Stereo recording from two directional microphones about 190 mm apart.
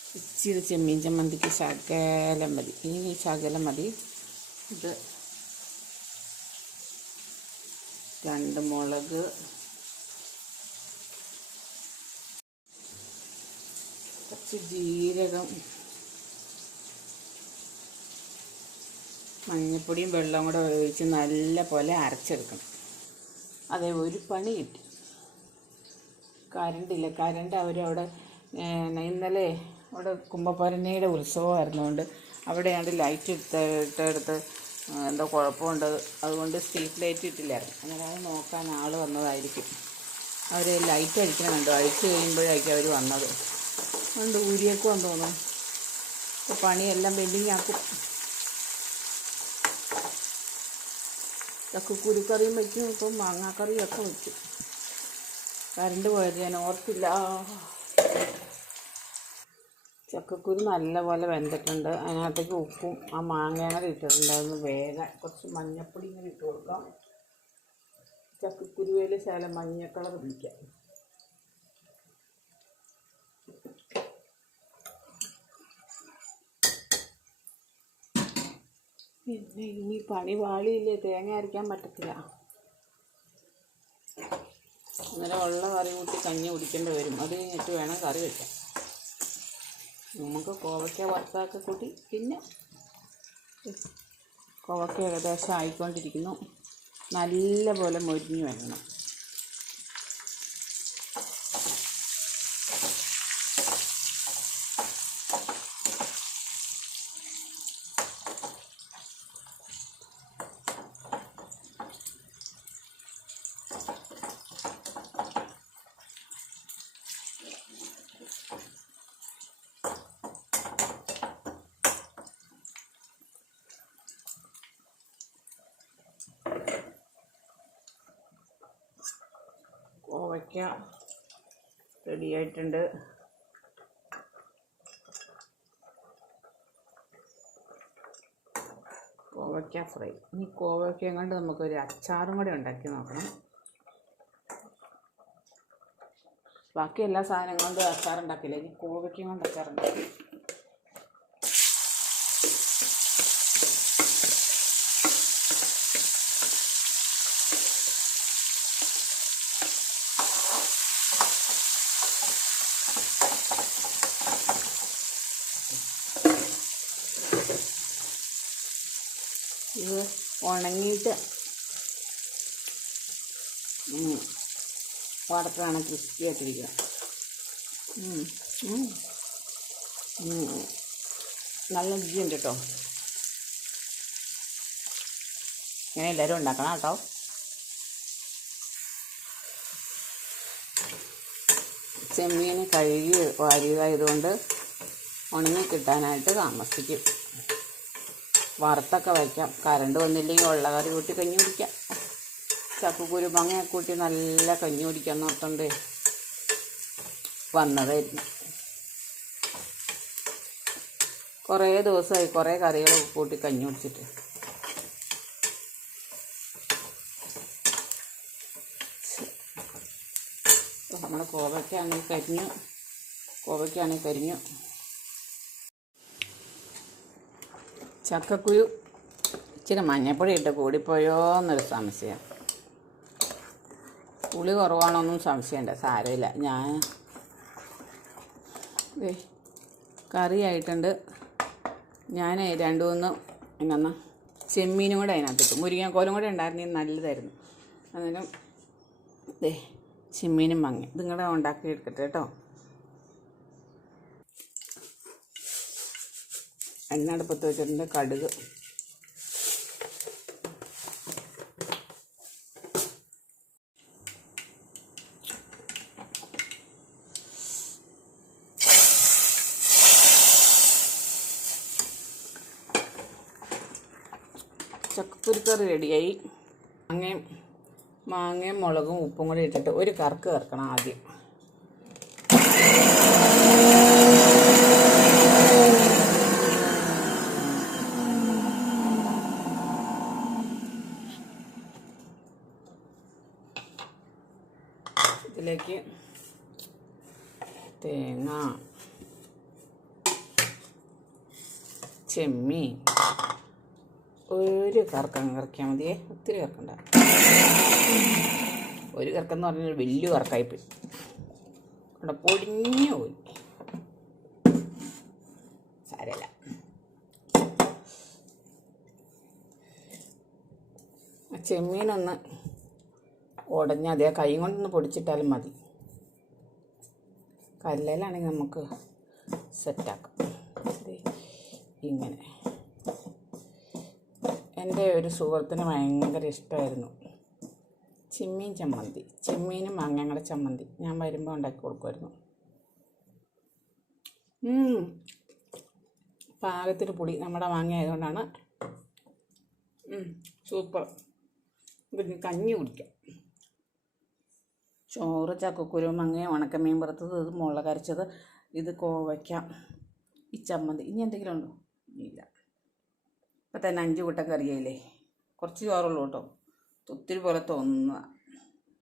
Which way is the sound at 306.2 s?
20° right (ahead or behind).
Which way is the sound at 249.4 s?
5° left (ahead or behind).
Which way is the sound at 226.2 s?
Centre (ahead or behind).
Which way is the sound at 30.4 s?
25° right (ahead or behind).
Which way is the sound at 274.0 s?
Centre (ahead or behind).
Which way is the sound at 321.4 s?
10° right (ahead or behind).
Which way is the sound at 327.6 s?
15° right (ahead or behind).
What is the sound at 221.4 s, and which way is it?
Speech, 30° right (ahead or behind).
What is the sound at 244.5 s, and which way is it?
Cutlery, 10° right (ahead or behind).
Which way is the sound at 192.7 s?
25° right (ahead or behind).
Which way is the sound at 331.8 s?
5° left (ahead or behind).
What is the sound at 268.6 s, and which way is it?
Snake, centre (ahead or behind).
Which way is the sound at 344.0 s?
5° right (ahead or behind).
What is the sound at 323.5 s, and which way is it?
Speech, 5° right (ahead or behind).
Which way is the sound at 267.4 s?
Centre (ahead or behind).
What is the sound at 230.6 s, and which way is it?
Speech, 30° right (ahead or behind).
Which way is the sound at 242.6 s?
25° right (ahead or behind).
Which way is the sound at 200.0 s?
10° right (ahead or behind).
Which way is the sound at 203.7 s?
15° right (ahead or behind).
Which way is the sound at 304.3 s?
10° left (ahead or behind).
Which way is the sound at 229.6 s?
20° right (ahead or behind).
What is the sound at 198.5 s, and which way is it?
Stir, 25° right (ahead or behind).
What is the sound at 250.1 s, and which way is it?
Speech, centre (ahead or behind).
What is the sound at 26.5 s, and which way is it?
A woman's voice, 10° right (ahead or behind).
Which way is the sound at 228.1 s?
30° right (ahead or behind).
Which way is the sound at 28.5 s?
Centre (ahead or behind).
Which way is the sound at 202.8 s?
5° right (ahead or behind).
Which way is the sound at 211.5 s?
20° right (ahead or behind).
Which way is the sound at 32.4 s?
15° right (ahead or behind).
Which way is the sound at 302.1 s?
Centre (ahead or behind).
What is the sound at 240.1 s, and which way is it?
A woman's voice, 20° right (ahead or behind).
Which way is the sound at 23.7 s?
5° left (ahead or behind).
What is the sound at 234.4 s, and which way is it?
Speech, 30° right (ahead or behind).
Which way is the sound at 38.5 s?
35° right (ahead or behind).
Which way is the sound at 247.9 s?
15° left (ahead or behind).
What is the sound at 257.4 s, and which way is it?
Speech, 15° left (ahead or behind).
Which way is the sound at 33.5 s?
20° right (ahead or behind).